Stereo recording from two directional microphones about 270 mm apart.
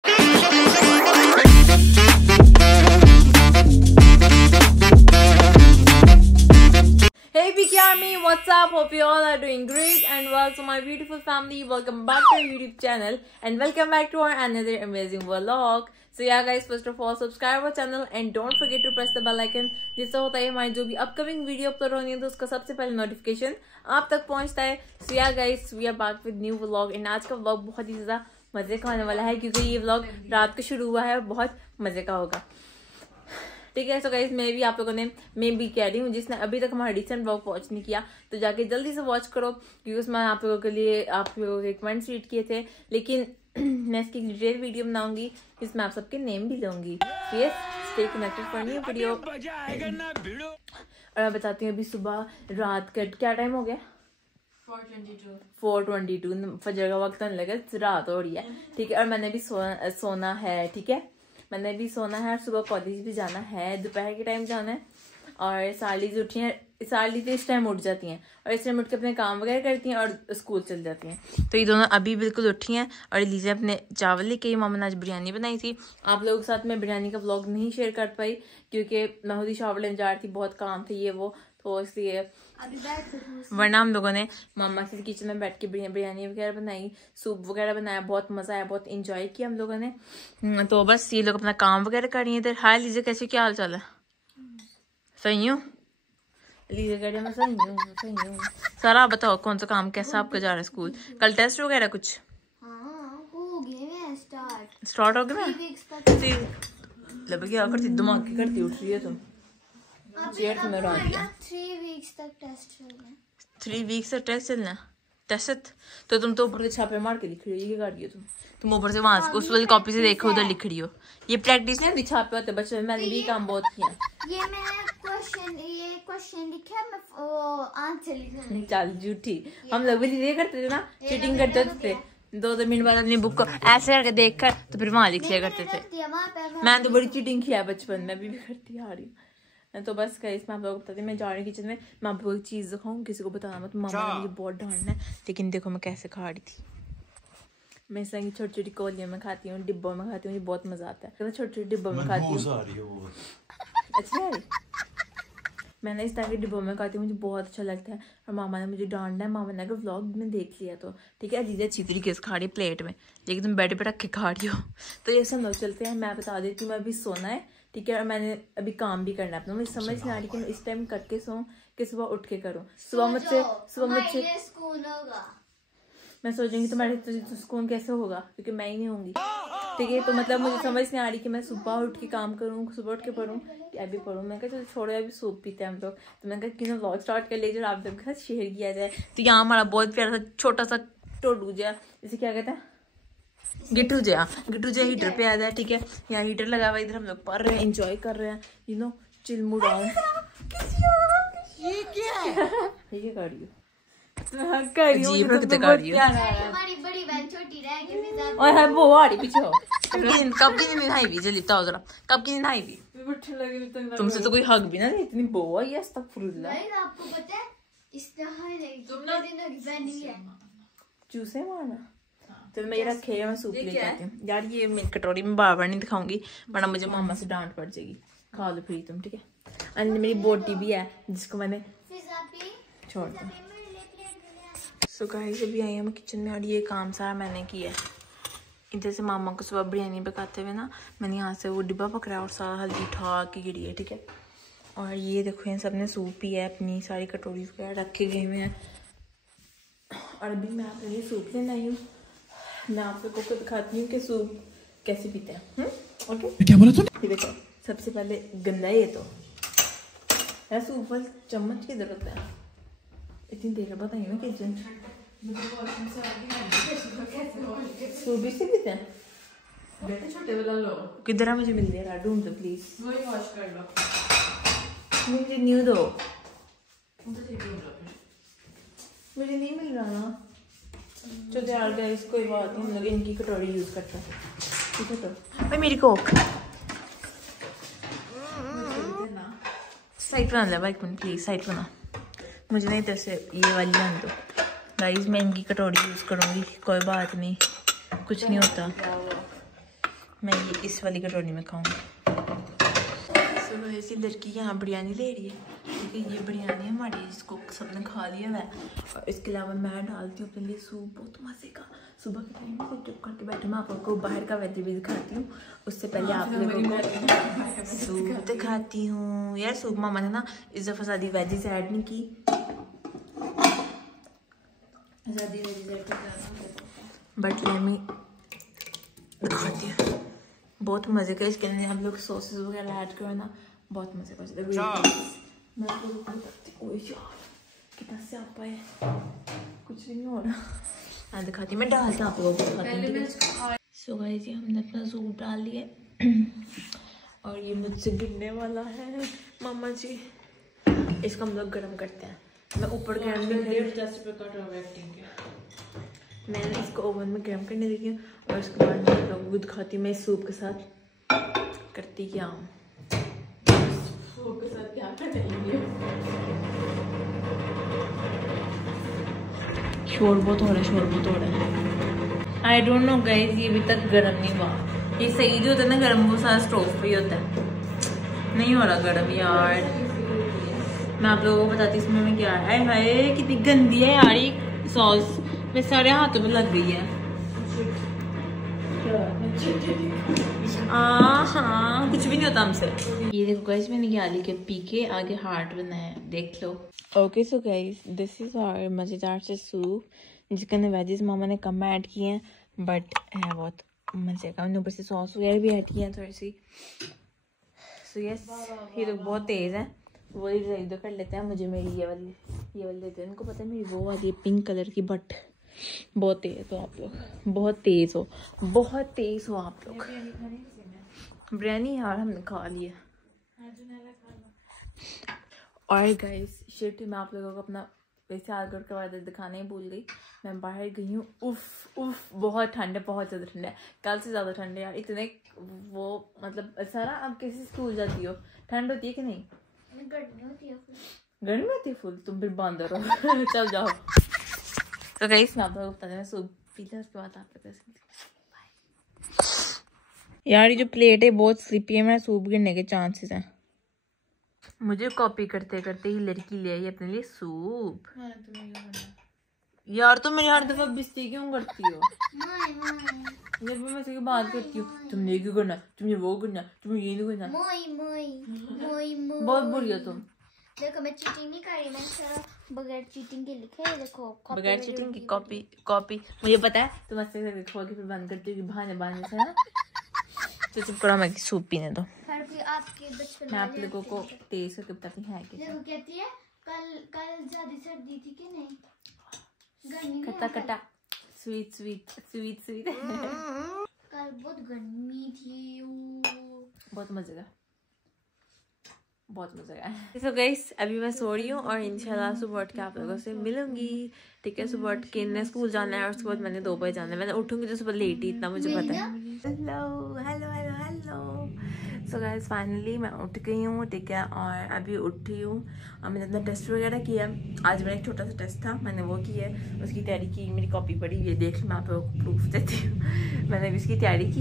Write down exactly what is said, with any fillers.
Hey P K Army, what's up? Hope you all are doing great and well. So my beautiful family, welcome back to our YouTube channel and welcome back to our another amazing vlog. So yeah guys, first of all subscribe our channel and don't forget to press the bell icon, जिससे होता है हमारी जो भी upcoming video upload होनी है तो उसका सबसे पहले नोटिफिकेशन आप तक पहुंचता है. So yeah guys, we are back with new vlog and आज का vlog बहुत ही ज़्यादा मजे का होने वाला है क्योंकि ये vlog रात को शुरू हुआ है और बहुत मजे का होगा. ठीक है. सो गाइस मैं भी आप लोगों ने मैं भी कह रही हूँ जिसने अभी तक हमारा रिसेंट व्लॉग वॉच नहीं किया तो जाके जल्दी से वॉच करो क्योंकि उसमें आप लोगों के लिए आप लोगों के कमेंट्स रीड किए थे. लेकिन मैं इसकी डिटेल वीडियो बनाऊंगी जिसमें आप सबके नेम भी लूंगी. Yes, stay connected for new video. और मैं बताती हूँ अभी सुबह रात का क्या टाइम हो गया, फोर ट्वेंटी टू फजर का वक्त नहीं लगा, रात हो रही है. ठीक है. और मैंने भी सोना सोना है. ठीक है, मैंने भी सोना है और सुबह कॉलेज भी जाना है, दोपहर के टाइम जाना है. और सालीज उठी हैं, साली तो इस टाइम उठ जाती हैं और इस टाइम उठ के अपने काम वगैरह करती हैं और स्कूल चल जाती हैं. तो ये दोनों अभी बिल्कुल उठी हैं और लीजिए अपने चावल लेके. मामा ने आज बिरयानी बनाई थी. आप लोगों के साथ मैं बिरयानी का व्लॉग नहीं शेयर कर पाई क्योंकि मैं खुद ही शॉप लेने जा रही थी, बहुत काम थे ये वो, तो इसलिए वरना हम लोगों ने मामा के किचन में बैठ के बिरयानी वगैरह बनाई, सूप वगैरह बनाया, बहुत मजा आया, बहुत इंजॉय किया हम लोगों ने. तो बस ये लोग अपना काम वगैरह कर रही है इधर. हाय लीजिए, कैसे क्या हाल चाल है? सही हूँ लीजिए, कह रही मैं सही हूँ सही हूँ. सारा बताओ कौन सा काम कैसा आपका जा रहा है? स्कूल कल टेस्ट वगैरह कुछ स्टार्ट हो गया? लग गया करती दिमाग की करती उठ रही है तुम. चेयर में रह दिया. थ्री वीक्स तक टेस्ट चलना. थ्री वीक्स तक टेस्ट चलना टेस्ट. तो तुम तो ऊपर से छापे मार के लिख रही हो, ये कर रही हो तुम तुम ऊपर से वहां उस वाली कॉपी से देखो उधर लिख रही हो. ये प्रैक्टिस नहीं, छापे होते बच्चों में. मैंने भी काम बहुत किया. ये मैं क्वेश्चन ये क्वेश्चन लिखा मैं आंसर लिखूंगी. चल झूठी, हम लोग भी ये करते थे ना, चीटिंग करते थे. दो दो मिनट बाद अपनी बुक को ऐसे करके देख कर तो फिर वहां लिख लिया करते थे. मैं तो बड़ी चीटिंग किया बचपन में, अभी भी करती आ रही हूँ. तो बस गाइस मैं आप लोगों को बताती हूँ, मैं जा रही हूँ किचन में. मैं आप लोगों को चीज दिखाऊँ, किसी को बताना मत. मामा ने मुझे बहुत डांटना है लेकिन देखो मैं कैसे खा रही थी. मैं इस तरह की छोटी छोटी कोलियों में खाती हूँ, डिब्बों में खाती हूँ, ये बहुत मजा आता है. छोटी छोटी डिब्बों में खाती हूँ. अच्छा है, मैंने इस तरह के डिब्बों में खाती हूँ, मुझे बहुत अच्छा लगता है. और मामा ने मुझे डांटना है. मामा ने अगर व्लॉग में देख लिया तो ठीक है. दीदी अच्छी तरीके से खा रही है प्लेट में, लेकिन तुम बेड पे रख के खा रही हो. तो ये सब लोग चलते हैं. मैं बता देती हूँ, मैं अभी सोना है. ठीक है. और मैंने अभी काम भी करना है अपना. मुझे समझ नहीं आ रही कि मैं इस टाइम करके सोऊं कि सुबह उठ के करूँ. सुबह मुझसे सुबह मुझसे मैं सोचूंगी तुम्हारे तो सुकून कैसे होगा क्योंकि मैं ही नहीं होंगी. ठीक है. तो मतलब मुझे समझ नहीं आ रही कि मैं सुबह उठ के काम करूँ, सुबह उठ के पढ़ूँ कि अभी पढ़ूँ. मैं कहा चलो छोड़ो, अभी सूप पीते हैं हम लोग. तो मैंने कहा क्यों व्लॉग स्टार्ट कर लीजिए, आप लोग के साथ शेयर किया जाए. तो यहाँ हमारा बहुत प्यारा सा छोटा सा टोडू जया, इसे क्या कहते हैं, गिट्टू जया. गिट्टू जया हीटर पे आ जाए. ठीक है. यहाँ हीटर लगा हुआ, इधर हम लोग पढ़ रहे हैं, इंजॉय कर रहे हैं, you know chill mood on. ये क्या है? ये क्या कर रही हो? तुमसे तो कोई हक भी ना दे, इतनी बो है. आपको पता है चूसे मारना. तो मैं रखे मैं सूप लेके आती हूँ यार. ये मैं कटोरी में बार बार नहीं दिखाऊंगी वरना मुझे मामा से डांट पड़ जाएगी. खा लो फिर तुम. ठीक है. अंदर मेरी बोटी भी है जिसको मैंने छोड़ दिया. सो गाइस अभी आई हम किचन में और ये काम सारा मैंने किया है. इधर से मामा को सुबह बिरयानी पकाते हुए ना मैंने यहाँ से वो डिब्बा पकड़ा और सारा हल्दी उठा के गिरी है. ठीक है. और ये देखो ये सब ने सूप पिया है, अपनी सारी कटोरी वगैरह रखे गए हुए हैं. और अभी मैं आप लोग ये सूप लेने आई हूँ. मैं आप लोगों को दिखाती हूँ कि सूप कैसे पीते हैं. ओके. क्या बोला तूने? ये देखो सबसे पहले गंदा ये तो है सूप वाले चम्मच की जरूरत है. इतनी देर बाद आई ना किचन. सूप से पीते हैं बेटे, छोटे वाला लो. किधर है? मुझे मिल गया, ढूंढ दो प्लीज. वही वॉश कर लो. मुझे न्यू दो. मुझे नहीं मिल रहा ना। चलो यार गाइस कोई बात नहीं, हम लोग इनकी कटोरी यूज करते हैं। ठीक है तो भाई मेरी कोक साइड बना ले भाई, एक मिनट प्लीज साइड बना। मुझे नहीं तरह से ये वाली बना दो गाइस, मैं इनकी कटोरी यूज करूंगी। कोई बात नहीं, कुछ नहीं होता, मैं ये इस वाली कटोरी में खाऊंगी। सुनो ऐसी लड़की यहाँ बिरयानी ले रही है, ठीक है। ये बिरयानी हमारी, इसको सबने खा लिया है। और इसके अलावा मैं डालती हूँ अपने लिए सूप, बहुत मज़े का। सुबह के टाइम में चुप करके बैठे, मैं आपको बाहर का वेदर भी दिखाती हूँ। उससे पहले आप लोगों को सूप दिखाती हूँ। यार सूप मामा ने ना इस दफ़ा ज़्यादा वेजिस ऐड नहीं की, ज़्यादा वेजिस ऐड बट मैं दिखाती हूँ। बहुत मज़े का, इसके अंदर हम लोग सॉसेस वगैरह ऐड करो ना, बहुत मज़े का। मैं आपको दिखाती हूँ। ओए यार कितना से आप आए, कुछ नहीं हो रहा। हाँ दिखाती हूँ, मैं डालती हूँ आप लोगों को। सो गाइस ये हमने अपना सूप डाल लिया और ये मुझसे गिरने वाला है मामा जी। इसको हम लोग गर्म करते हैं। मैं ऊपर गर्म नहीं मैंने इसको ओवन में गर्म करने दी हूँ और उसके बाद मैं लोगों को दिखाती हूँ मैं इस सूप के साथ करती क्या हूँ। सूप के साथ क्या करेंगे? शोर बहुत हो रहा है, शोर बहुत हो रहा है। आई डोंट नो गाइस, ये अभी तक गर्म नहीं हुआ। ये सही जो होता है ना गर्म, वो सारा स्टोव पे ही होता है। नहीं हो रहा गर्म यार। मैं आप लोगों को बताती इसमें मैं क्या है। हाय कितनी गंदी है यार ये सॉस, मेरे सारे हाथों में लग गई है। हाँ हाँ कुछ भी नहीं होता हमसे। ये देखो गाइस मैंने क्या लिखा पी के आगे हार्ट बनाया है, देख लो। Okay so guys this is our मज़ेदार से सूप, जिसके अंदर वेजिस मामा ने कम ऐड किए हैं बट है बहुत मज़े का। ऊपर से सॉस वगैरह भी ऐड किए हैं थोड़ी सी। सो यस ये लोग बहुत तेज़ है, वो इधर कर लेते हैं। मुझे मेरी ये वाली ये वाली देते हैं, इनको पता है मेरी वो वाली पिंक कलर की, बट बहुत तेज़ हो आप लोग, बहुत तेज़ हो, बहुत तेज़ हो आप लोग। बिरयानी यार हमने खा लिया। और गाइस शिट मैं आप लोगों को अपना वैसे आगड़ के बाद दिखाने ही भूल गई। मैं बाहर गई हूँ, उफ उफ बहुत ठंड है, बहुत ज़्यादा ठंड है, कल से ज़्यादा ठंड है यार। इतने वो मतलब सारा अब कैसे स्कूल जाती हो, ठंड होती है कि नहीं? गर्मी होती है फुल, गर्मी होती है फुल, तुम फिर बंदर हो। चल जाओ। तो गाइस मैं आप लोगों को बता दें सूप पीता, उसके बाद आप लोग यार ये जो प्लेट है बहुत स्लिपी है, मेरा सूप गिरने के चांसेस हैं। मुझे कॉपी करते करते ही लड़की ले आई अपने लिए सूप। यार तुम मेरी हर दफा बेइज्जती क्यों करती हो? जब मैं से बात करती हूँ तुमने ये क्यों करना, तुमने वो करना, तुमने ये नहीं करना। मोई मोई मोई मोई बहुत बुरी हो तुम। देखो मैं चीटिंग नहीं कर रही, मैंने सारा बगैर चीटिंग के लिखे है। देखो बगैर चीटिंग की कॉपी कॉपी मुझे पता है तुम अच्छे से देखो के फिर बंद करती हो कि बहाने बहाने से है ना। तो चुप करो, मैं सूप पीने दो। आपके बचपन मैं आप लोगों को तेज करके बताती है कि देखो कहती है कल कल ज्यादा सर्दी थी कि नहीं, गर्मी खट्टा खट्टा स्वीट स्वीट स्वीट स्वीट कल बहुत गर्मी थी, बहुत मजे का, बहुत मजा आया। तो गाइस अभी मैं सो रही हूँ और इंशाल्लाह सुबह उठ के आप लोगों से मिलूंगी, ठीक है। सुबह उठ के इन्हें स्कूल जाना है और उसके बाद मैंने दो बजे जाना है। मैंने उठूंगी तो सुबह लेट ही, इतना मुझे पता है। Hello hello hello hello. So guys finally मैं उठ गई हूँ, ठीक है। और अभी उठी हूँ और मैंने अपना टेस्ट वगैरह किया। आज मेरा एक छोटा सा टेस्ट था, मैंने वो किया, उसकी तैयारी की। मेरी कॉपी पड़ी हुई है, देख मैं आप लोगों को प्रूफ देती हूँ। मैंने भी उसकी तैयारी की।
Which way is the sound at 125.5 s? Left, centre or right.
Centre.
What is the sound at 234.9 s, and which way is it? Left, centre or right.
Speech, centre.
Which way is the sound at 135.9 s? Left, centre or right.
Centre.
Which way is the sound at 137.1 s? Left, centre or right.
Centre.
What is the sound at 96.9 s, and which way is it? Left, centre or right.
Speech, centre.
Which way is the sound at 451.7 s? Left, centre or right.
Centre.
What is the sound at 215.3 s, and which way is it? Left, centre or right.
A woman's voice, centre.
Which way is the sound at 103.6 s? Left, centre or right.
Centre.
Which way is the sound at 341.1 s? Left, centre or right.
Centre.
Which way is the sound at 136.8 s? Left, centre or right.
Left.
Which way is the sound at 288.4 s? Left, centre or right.
Centre.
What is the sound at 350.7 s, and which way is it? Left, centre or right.
Speech, centre.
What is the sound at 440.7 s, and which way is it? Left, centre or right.
Speech, centre.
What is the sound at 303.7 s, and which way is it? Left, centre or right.
Speech, centre.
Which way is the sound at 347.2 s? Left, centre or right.
Centre.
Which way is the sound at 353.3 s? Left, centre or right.
Centre.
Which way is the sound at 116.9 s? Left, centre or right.
Centre.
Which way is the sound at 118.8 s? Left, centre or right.
Centre.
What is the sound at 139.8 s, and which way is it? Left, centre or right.
A woman's voice, centre.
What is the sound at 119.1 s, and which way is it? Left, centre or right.
A woman's voice, centre.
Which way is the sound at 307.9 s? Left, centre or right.
Centre.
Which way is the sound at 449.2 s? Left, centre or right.
Centre.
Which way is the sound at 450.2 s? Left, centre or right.
Centre.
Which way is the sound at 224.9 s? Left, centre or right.
Centre.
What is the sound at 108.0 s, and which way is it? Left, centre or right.
Speech, left.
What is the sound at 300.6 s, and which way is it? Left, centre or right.
Speech, centre.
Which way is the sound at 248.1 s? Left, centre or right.
Left.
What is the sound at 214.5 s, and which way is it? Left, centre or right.
A woman's voice, left.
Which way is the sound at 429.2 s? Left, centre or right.
Centre.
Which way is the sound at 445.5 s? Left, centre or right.
Centre.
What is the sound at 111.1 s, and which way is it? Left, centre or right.
Child singing, centre.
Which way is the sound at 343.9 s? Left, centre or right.
Centre.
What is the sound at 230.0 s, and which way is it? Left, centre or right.
A woman's voice, left.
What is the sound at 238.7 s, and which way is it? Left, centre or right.
A woman's voice, centre.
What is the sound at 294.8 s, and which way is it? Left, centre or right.
Speech, centre.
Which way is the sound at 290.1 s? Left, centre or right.
Centre.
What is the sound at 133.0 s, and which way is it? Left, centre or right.
A woman's voice, centre.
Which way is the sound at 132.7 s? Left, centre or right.
Left.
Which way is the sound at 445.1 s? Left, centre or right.
Centre.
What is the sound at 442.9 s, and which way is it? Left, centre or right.
A woman's voice, centre.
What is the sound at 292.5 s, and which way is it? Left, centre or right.
Dishes, centre.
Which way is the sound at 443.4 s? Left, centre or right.
Centre.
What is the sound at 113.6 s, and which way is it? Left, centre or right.
Speech, centre.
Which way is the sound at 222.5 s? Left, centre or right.
Centre.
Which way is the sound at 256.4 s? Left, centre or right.
Centre.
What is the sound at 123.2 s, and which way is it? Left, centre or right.
Speech, centre.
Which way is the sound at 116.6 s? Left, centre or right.
Left.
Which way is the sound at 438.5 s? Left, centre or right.
Centre.